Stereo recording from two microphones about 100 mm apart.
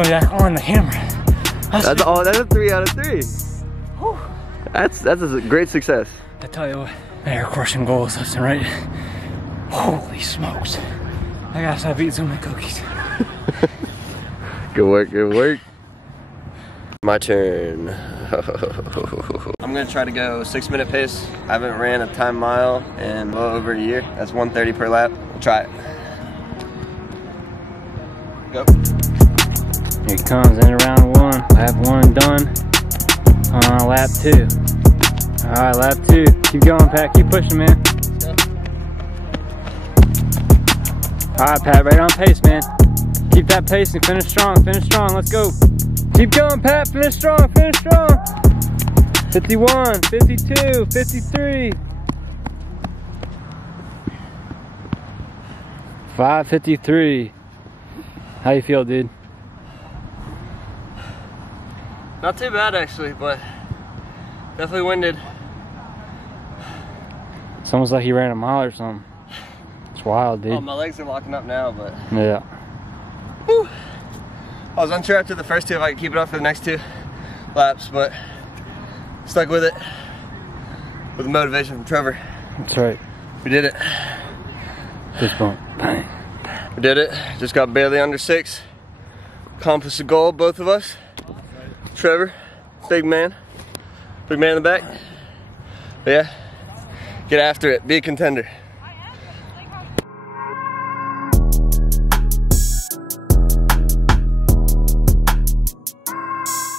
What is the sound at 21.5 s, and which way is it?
Speech, 10° left (ahead or behind).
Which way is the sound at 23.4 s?
15° left (ahead or behind).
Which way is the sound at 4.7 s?
15° left (ahead or behind).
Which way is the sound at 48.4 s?
Centre (ahead or behind).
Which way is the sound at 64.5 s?
10° left (ahead or behind).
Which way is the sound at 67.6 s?
15° right (ahead or behind).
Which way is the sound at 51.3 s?
20° right (ahead or behind).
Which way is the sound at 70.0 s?
20° right (ahead or behind).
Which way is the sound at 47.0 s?
15° right (ahead or behind).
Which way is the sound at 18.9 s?
15° right (ahead or behind).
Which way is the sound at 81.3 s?
5° left (ahead or behind).